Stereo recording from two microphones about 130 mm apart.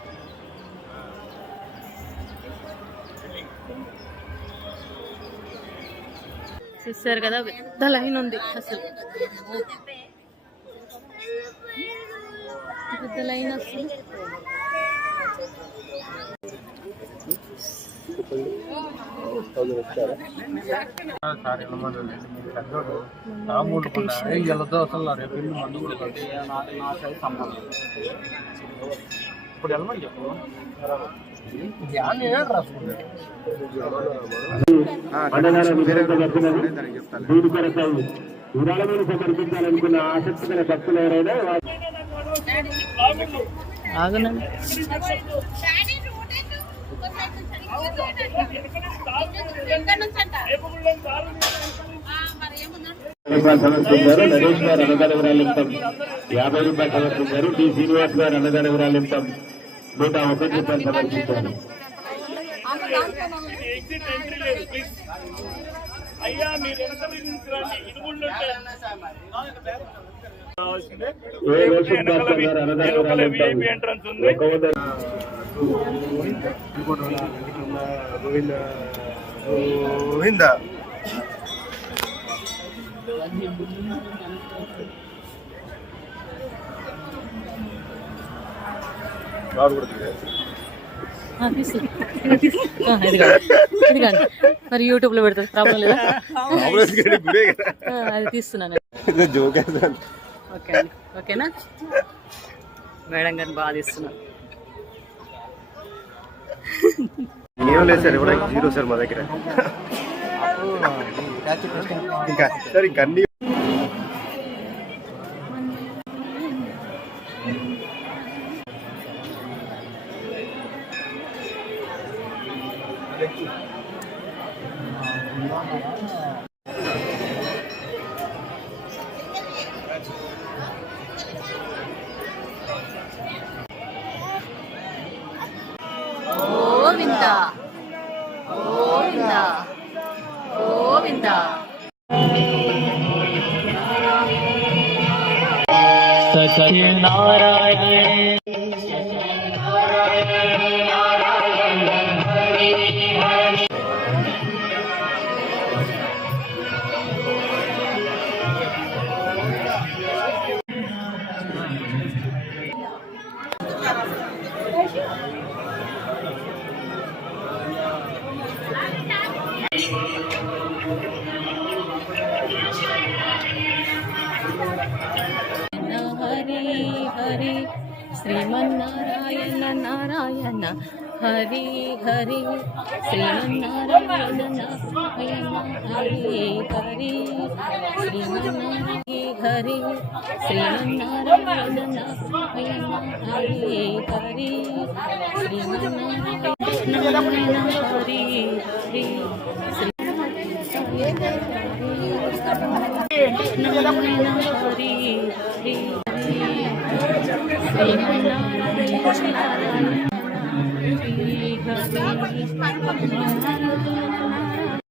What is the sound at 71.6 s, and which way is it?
A man's voice, 15° left (ahead or behind).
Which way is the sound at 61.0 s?
Centre (ahead or behind).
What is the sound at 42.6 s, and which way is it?
Speech, 15° left (ahead or behind).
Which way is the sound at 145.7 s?
25° right (ahead or behind).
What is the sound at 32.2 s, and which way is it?
Speech, 25° left (ahead or behind).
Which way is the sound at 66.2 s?
5° right (ahead or behind).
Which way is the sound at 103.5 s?
5° right (ahead or behind).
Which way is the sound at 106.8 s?
30° left (ahead or behind).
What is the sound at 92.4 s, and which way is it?
Speech, 90° right.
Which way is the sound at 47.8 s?
20° left (ahead or behind).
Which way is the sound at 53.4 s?
25° left (ahead or behind).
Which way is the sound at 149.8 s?
25° right (ahead or behind).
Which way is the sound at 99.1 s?
25° left (ahead or behind).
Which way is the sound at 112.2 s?
5° left (ahead or behind).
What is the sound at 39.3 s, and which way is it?
A man's voice, 10° right (ahead or behind).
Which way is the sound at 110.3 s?
Centre (ahead or behind).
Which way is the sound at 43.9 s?
Centre (ahead or behind).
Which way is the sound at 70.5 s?
25° left (ahead or behind).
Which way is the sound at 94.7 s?
25° right (ahead or behind).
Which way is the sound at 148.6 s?
50° right (ahead or behind).